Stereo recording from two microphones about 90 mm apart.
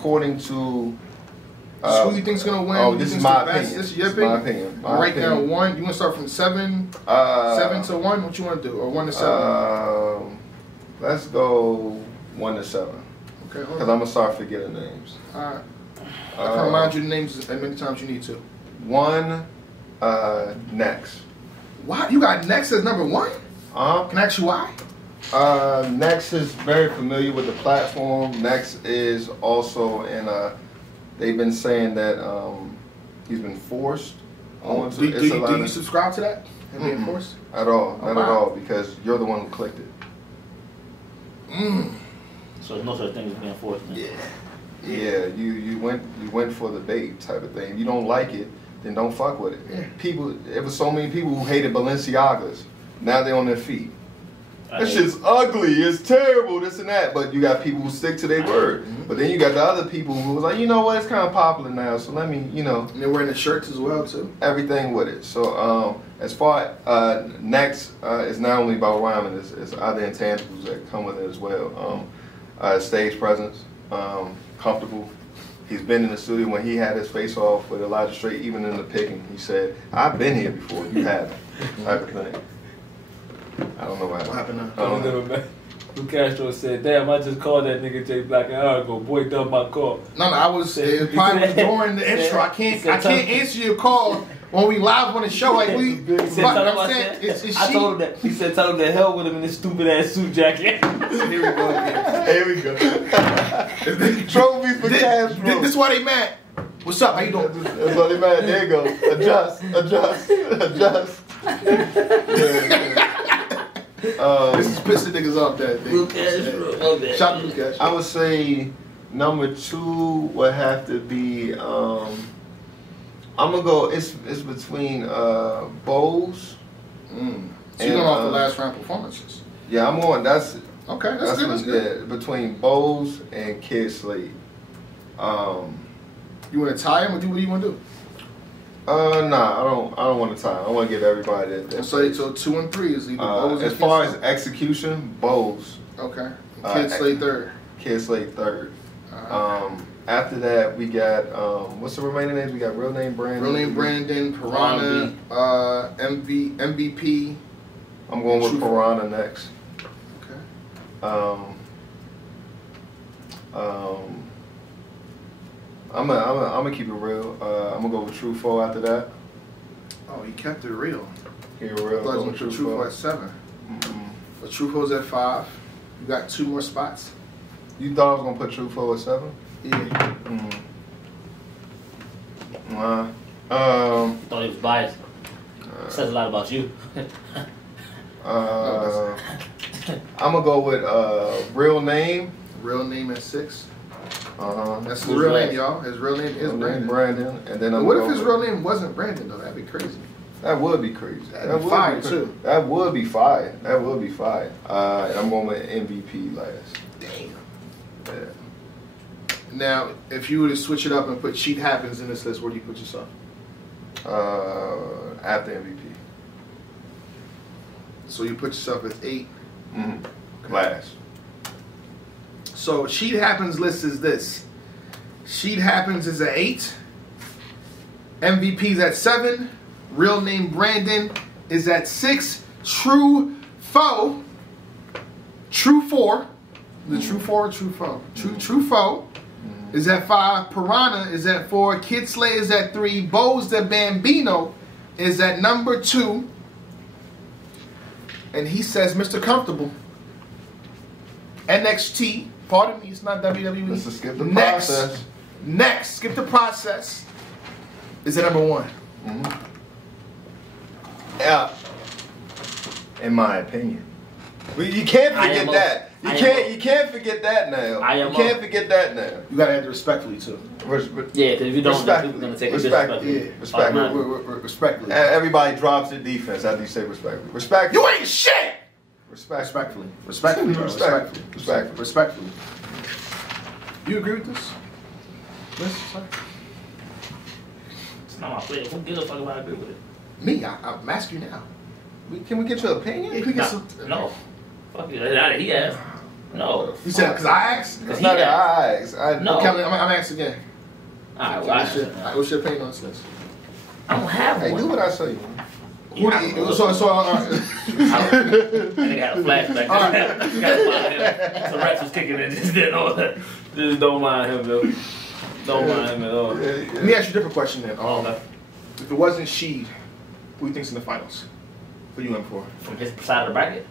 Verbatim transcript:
according to uh, so who you think's gonna win? Oh, this is my opinion. This is your opinion. My opinion. My right opinion. Now, one. You want to start from seven? Uh, seven to one. What you want to do? Or one to seven? Uh, let's go one to seven. Okay. Because I'm gonna start forgetting names. All right. I can uh, remind you the names as many times you need to. One. Uh, Next. What? You got Next as number one? Uh, Can I ask you why? Uh, Next is very familiar with the platform. Next is also in a, they've been saying that um, he's been forced. Oh, do, do, you, do you subscribe to that? And being forced? At all. Not oh, wow. at all, because you're the one who clicked it. Mm. So there's no such thing as being forced then? Yeah. Yeah, you, you, went, you went for the bait type of thing. If you don't like it, then don't fuck with it. Yeah. People, there was so many people who hated Balenciagas. Now they're on their feet. That shit's ugly, it's terrible, this and that. But you got people who stick to their word. Mm-hmm. But then you got the other people who was like, you know what, it's kind of popular now, so let me, you know. And they're wearing the shirts as well, too. Everything with it. So um, as far as uh, Next uh, is not only about rhyming, it's, it's other intangibles that come with it as well. Um, uh, stage presence, um, comfortable. He's been in the studio when he had his face off with Elijah Strait, even in the picking. He said, I've been here before, you haven't, type of thing. I don't know what happened. What happened now? I don't know. Lou Castro said, damn, I just called that nigga Jay Black an hour ago. Boy, dumped my call. No, no, I was, it probably was during the intro. I can't, I can't answer your call when we live on the show. Like, we, he said, but, I'm saying, it's, it's I she. told him that, he said, tell him to hell with him in this stupid ass suit jacket. Here we go again. Here we go. Trophies for Castro. This is why they mad. What's up? How you doing? That's why they mad. There you go. Adjust, adjust, adjust. yeah, yeah. Um, this is pissing niggas off that thing. Lou Castro. Shout out to Lou Castro. I would say number two would have to be. Um, I'm gonna go. It's it's between uh, Bose. Mm. So you're going off uh, the last round performances. Yeah, I'm on. That's okay. That's, that's good. That's good. Yeah, between Bose and Kid Slade. Um, you want to tie him, or do what do you want to do? Uh, nah, I don't. I don't want to tie. I want to give everybody that. that so, so two and three is either uh, Bose. As far as execution, Bose. Okay. Kid uh, Slade third. Kid Slade third. Uh, um, after that, we got um, what's the remaining names? We got Real Name Brandon. Real Name Brandon, Piranha, uh, M V M V P. I'm going with Piranha next. Okay. Um. Um. I'm gonna, I'm gonna, I'm gonna keep it real. Uh, I'm gonna go with True Foe after that. Oh, he kept it real. Keep it real. I thought it was the truth was at seven. Mm-hmm. The truth was at five. You got two more spots. You thought I was gonna put truth at seven? Yeah. Mm. Uh, um. Thought he was biased. Uh, Says a lot about you. uh, I'm gonna go with uh, real name. Real name at six. Uh huh. That's his real name, y'all. His real name is Brandon. Brandon. And then I'm. What if his real name wasn't Brandon though? That'd be crazy. That would be crazy. That'd that be fire be too. That would be fire. That would be fire. Uh, and I'm going with M V P last. Damn. Yeah. Now, if you were to switch it up and put cheat happens in this list, where do you put yourself? Uh, after M V P. So you put yourself at eight. Mm-hmm. Okay. Last. So cheat happens list is this. Cheat happens is at eight. M V P's at seven. Real name Brandon is at six. True foe. True four. The mm-hmm. true four or true foe? True mm-hmm. true foe mm-hmm. is at five. Piranha is at four. Kid Slay is at three. Boz the Bambino is at number two. And he says Mister Comfortable. N X T. Pardon me, it's not W W E. Let's just skip the next, process. Next, skip the process. Is at number one. Mm-hmm. Yeah. In my opinion. Well, you can't forget that. You I can't. You can't forget that now. I am you can't up. forget that now. You gotta add respectfully too. Res yeah, because if you don't, people gonna take respectfully. it disrespectfully. Yeah, respectfully. Respectfully. Everybody drops their defense after you say respectfully. Respectfully. You ain't shit. Respect. Respectfully. Respectfully. Respectfully. Respectfully. Respectfully. You agree with this? Yes, sir. It's not my place. Who gives a fuck about I agree with it? Me, I, I'm asking you now. We, can we get your opinion? Yeah, we get some, no. Fuck you. He asked. No. You said because I asked? It's not that I asked. I, no. Okay, I'm, I'm asking again. Alright, well, what's, your, what's your opinion on this list? I don't have hey, one. Hey, do what I say. Who do you, so, so, uh, I think I had a flashback. All right. Tourette's was kicking in. Just don't, just don't mind him, though. Don't yeah. mind him at all. Yeah, yeah. Let me ask you a different question then. Um, okay. If it wasn't Sheed, who do you think's in the finals? Who you in for? From his side of the bracket?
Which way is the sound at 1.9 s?
15° left (ahead or behind).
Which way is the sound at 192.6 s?
20° left (ahead or behind).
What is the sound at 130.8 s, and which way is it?
Speech, 15° left (ahead or behind).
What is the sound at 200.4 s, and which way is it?
Speech, 5° right (ahead or behind).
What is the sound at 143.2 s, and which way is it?
Speech, centre (ahead or behind).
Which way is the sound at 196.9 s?
5° right (ahead or behind).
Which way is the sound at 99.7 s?
20° right (ahead or behind).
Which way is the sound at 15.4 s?
20° left (ahead or behind).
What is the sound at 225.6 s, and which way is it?
Speech, 15° left (ahead or behind).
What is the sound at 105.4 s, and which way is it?
A man's voice, 15° left (ahead or behind).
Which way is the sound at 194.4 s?
Centre (ahead or behind).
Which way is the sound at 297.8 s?
15° right (ahead or behind).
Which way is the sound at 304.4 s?
5° right (ahead or behind).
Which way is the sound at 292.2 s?
5° right (ahead or behind).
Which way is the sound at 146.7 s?
15° left (ahead or behind).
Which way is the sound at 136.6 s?
15° left (ahead or behind).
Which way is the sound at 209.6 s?
15° left (ahead or behind).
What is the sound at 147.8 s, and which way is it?
Speech, 5° right (ahead or behind).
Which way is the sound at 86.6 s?
30° right (ahead or behind).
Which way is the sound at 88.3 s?
20° right (ahead or behind).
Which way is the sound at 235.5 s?
20° left (ahead or behind).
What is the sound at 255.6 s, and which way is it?
Speech, 15° left (ahead or behind).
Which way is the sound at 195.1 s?
15° left (ahead or behind).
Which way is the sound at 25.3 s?
Centre (ahead or behind).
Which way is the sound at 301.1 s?
30° right (ahead or behind).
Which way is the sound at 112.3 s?
15° left (ahead or behind).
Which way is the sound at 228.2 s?
15° left (ahead or behind).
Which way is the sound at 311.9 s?
20° right (ahead or behind).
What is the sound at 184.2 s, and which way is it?
Speech, 20° right (ahead or behind).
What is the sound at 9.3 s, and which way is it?
Speech, 5° right (ahead or behind).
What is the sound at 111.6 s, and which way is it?
Speech, 35° right (ahead or behind).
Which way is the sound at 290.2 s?
15° left (ahead or behind).